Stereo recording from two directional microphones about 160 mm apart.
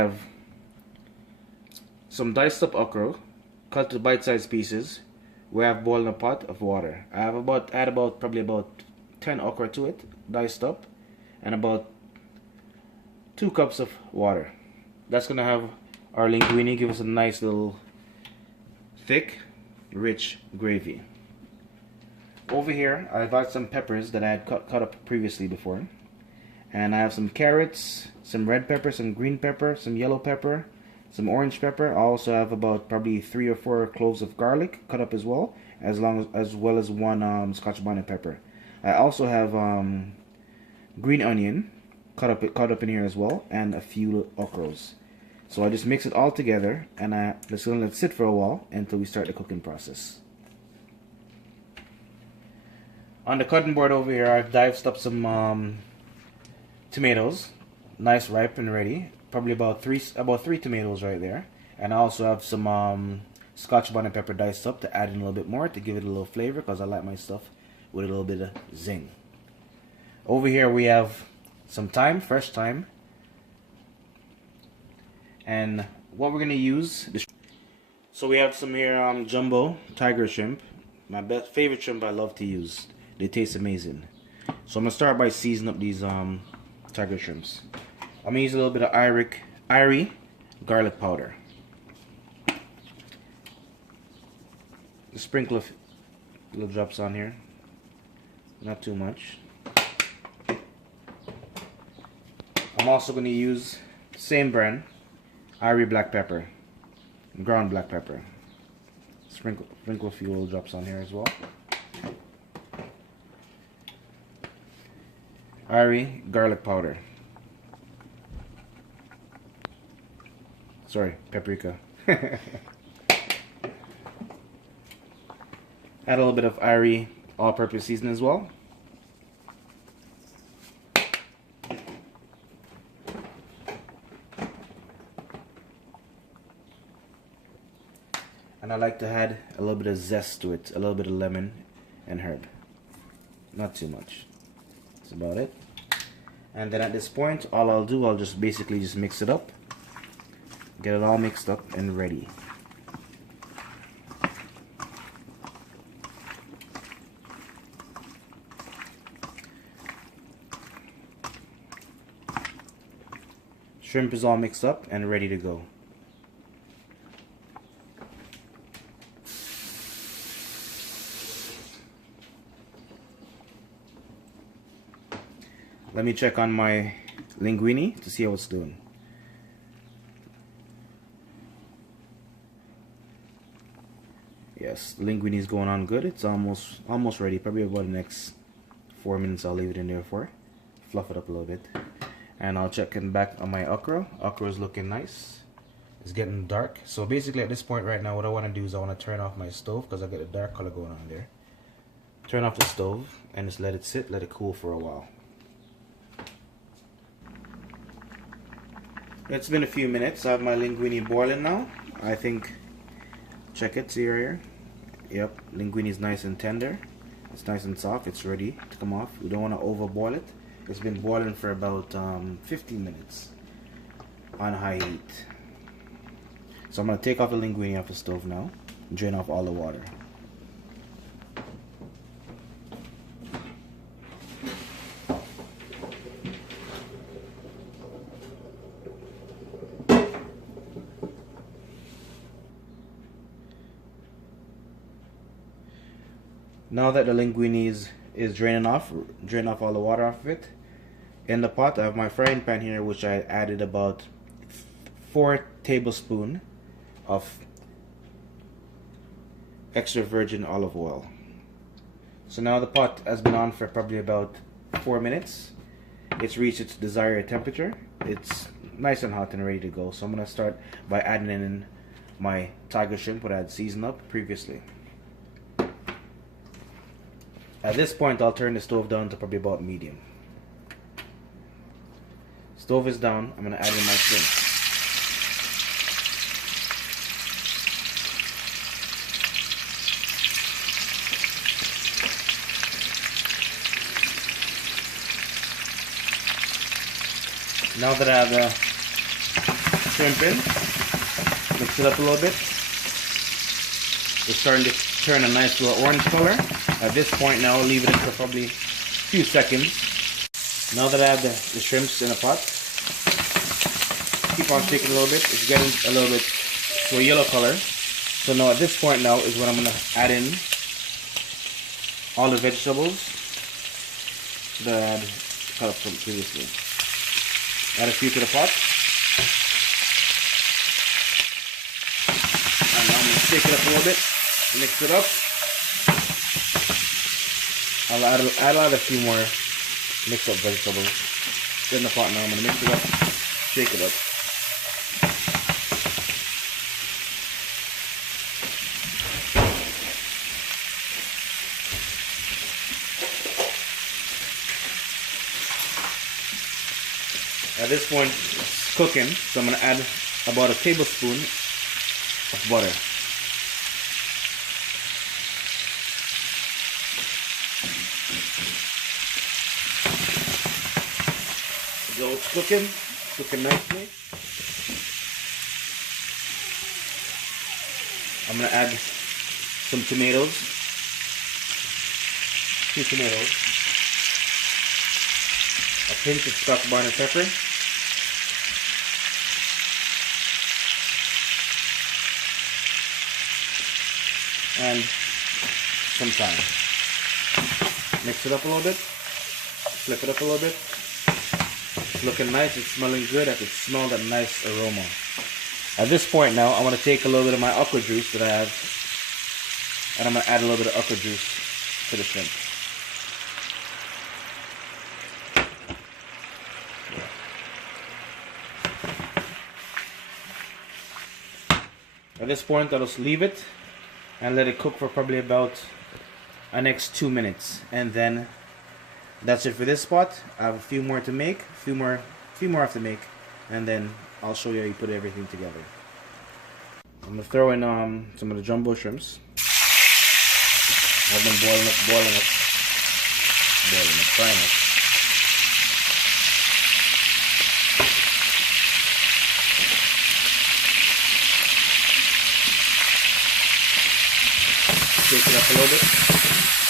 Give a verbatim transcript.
have some diced up okra, cut to bite-sized pieces. We have boiling a pot of water. I have about add about probably about ten okra to it, diced up, and about two cups of water. That's gonna have our linguine give us a nice little thick, rich gravy. Over here, I've got some peppers that I had cut, cut up previously before, and I have some carrots, some red pepper, some green pepper, some yellow pepper, some orange pepper. I also have about probably three or four cloves of garlic cut up as well, as long as, as well as one um, Scotch bonnet pepper. I also have um, green onion cut up cut up in here as well, and a few okras. So I just mix it all together, and I just gonna let it sit for a while until we start the cooking process. On the cutting board over here, I've diced up some um, tomatoes, nice ripe and ready. Probably about three about three tomatoes right there, and I also have some um, Scotch bonnet pepper diced up to add in a little bit more to give it a little flavor, because I like my stuff with a little bit of zing. Over here we have some thyme, fresh thyme, and what we're gonna use. So we have some here um, jumbo tiger shrimp, my best favorite shrimp I love to use. They taste amazing. So I'm gonna start by seasoning up these um, tiger shrimps. I'm gonna use a little bit of Iric, Irie garlic powder. A sprinkle of little drops on here, not too much. I'm also gonna use the same brand, Irie black pepper, ground black pepper. Sprinkle, sprinkle a few little drops on here as well. Irie garlic powder. Sorry, paprika. Add a little bit of Irie all-purpose seasoning as well. And I like to add a little bit of zest to it, a little bit of lemon and herb. Not too much. That's about it. And then at this point, all I'll do, I'll just basically just mix it up. Get it all mixed up and ready. Shrimp is all mixed up and ready to go. Let me check on my linguine to see how it's doing. Yes, the linguine is going on good. It's almost almost ready. Probably about the next four minutes I'll leave it in there for. Fluff it up a little bit. And I'll check in back on my okra. Okra is looking nice. It's getting dark. So basically at this point right now, what I want to do is I want to turn off my stove, because I get a dark color going on there. Turn off the stove and just let it sit, let it cool for a while. It's been a few minutes. I have my linguine boiling now. I think, check it, see right here. Yep, linguine is nice and tender. It's nice and soft. It's ready to come off. We don't want to overboil it. It's been boiling for about um, fifteen minutes on high heat. So I'm going to take off the linguine off the stove now and drain off all the water. Now that the linguine is, is draining off, drain off all the water off of it, in the pot I have my frying pan here, which I added about four tablespoons of extra virgin olive oil. So now the pot has been on for probably about four minutes. It's reached its desired temperature. It's nice and hot and ready to go. So I'm going to start by adding in my tiger shrimp, what I had seasoned up previously. At this point, I'll turn the stove down to probably about medium. Stove is down. I'm going to add in my shrimp. Now that I have the shrimp in, mix it up a little bit. It's starting to turn a nice little orange color. At this point now, I'll leave it in for probably a few seconds. Now that I have the, the shrimps in a pot, keep on shaking a little bit. It's getting a little bit to a yellow color. So now at this point now is when I'm going to add in all the vegetables that I had cut up from previously. Add a few to the pot. And now I'm going to shake it up a little bit, mix it up. I'll add, I'll add a few more mixed up vegetables in the pot now. I'm going to mix it up, shake it up. At this point, it's cooking, so I'm going to add about a tablespoon of butter. So it's cooking, it's cooking nicely. I'm going to add some tomatoes, two tomatoes, a pinch of Scotch bonnet pepper, and some thyme. Mix it up a little bit, flip it up a little bit. It's looking nice, it's smelling good. I can smell that nice aroma. At this point now, I want to take a little bit of my aqua juice that I have, and I'm going to add a little bit of aqua juice to the shrimp. At this point, I'll just leave it and let it cook for probably about the next two minutes, and then that's it for this spot. I have a few more to make, a few more, few more I have to make, and then I'll show you how you put everything together. I'm gonna throw in um, some of the jumbo shrimps. Have them boiling up, boiling up, boiling up, frying up. Shake it up a little bit.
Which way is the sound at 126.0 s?
60° right (ahead or behind).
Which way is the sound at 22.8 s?
55° right (ahead or behind).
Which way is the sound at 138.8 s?
60° right (ahead or behind).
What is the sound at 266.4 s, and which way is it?
Speech, 50° right (ahead or behind).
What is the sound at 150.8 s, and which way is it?
Speech, 55° right (ahead or behind).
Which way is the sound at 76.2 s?
60° right (ahead or behind).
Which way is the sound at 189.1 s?
55° right (ahead or behind).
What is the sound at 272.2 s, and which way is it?
Speech, 35° right (ahead or behind).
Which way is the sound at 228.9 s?
55° right (ahead or behind).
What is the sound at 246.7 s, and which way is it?
Speech, 70° right (ahead or behind).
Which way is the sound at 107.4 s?
55° right (ahead or behind).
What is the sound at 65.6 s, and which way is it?
Speech, 40° right (ahead or behind).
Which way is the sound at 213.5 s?
90° right.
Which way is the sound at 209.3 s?
80° right.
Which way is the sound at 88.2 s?
65° right (ahead or behind).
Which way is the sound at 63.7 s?
50° right (ahead or behind).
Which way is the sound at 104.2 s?
60° right (ahead or behind).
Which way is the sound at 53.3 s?
60° right (ahead or behind).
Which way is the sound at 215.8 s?
65° right (ahead or behind).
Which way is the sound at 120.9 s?
50° right (ahead or behind).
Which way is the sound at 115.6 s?
50° right (ahead or behind).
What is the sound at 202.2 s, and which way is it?
Speech, 45° right (ahead or behind).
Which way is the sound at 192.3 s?
55° right (ahead or behind).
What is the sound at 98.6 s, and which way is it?
Speech, 60° right (ahead or behind).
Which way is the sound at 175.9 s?
60° right (ahead or behind).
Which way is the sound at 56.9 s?
65° right (ahead or behind).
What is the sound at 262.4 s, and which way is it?
Speech, 55° right (ahead or behind).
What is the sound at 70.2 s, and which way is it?
Speech, 55° right (ahead or behind).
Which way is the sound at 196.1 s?
40° right (ahead or behind).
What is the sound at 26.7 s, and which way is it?
Speech, 60° right (ahead or behind).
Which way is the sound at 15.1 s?
35° right (ahead or behind).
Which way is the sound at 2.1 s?
35° right (ahead or behind).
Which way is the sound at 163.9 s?
60° right (ahead or behind).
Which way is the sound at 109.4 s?
55° right (ahead or behind).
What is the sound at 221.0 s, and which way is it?
Speech, 70° right (ahead or behind).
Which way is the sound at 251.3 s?
55° right (ahead or behind).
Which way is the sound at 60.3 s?
55° right (ahead or behind).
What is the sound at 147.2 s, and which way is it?
Speech, 60° right (ahead or behind).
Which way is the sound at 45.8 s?
60° right (ahead or behind).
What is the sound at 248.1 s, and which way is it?
Speech, 55° right (ahead or behind).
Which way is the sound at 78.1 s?
45° right (ahead or behind).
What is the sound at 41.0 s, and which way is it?
Speech, 60° right (ahead or behind).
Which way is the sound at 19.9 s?
35° right (ahead or behind).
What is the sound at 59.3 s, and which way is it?
Speech, 45° right (ahead or behind).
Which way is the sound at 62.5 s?
35° right (ahead or behind).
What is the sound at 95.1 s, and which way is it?
Speech, 60° right (ahead or behind).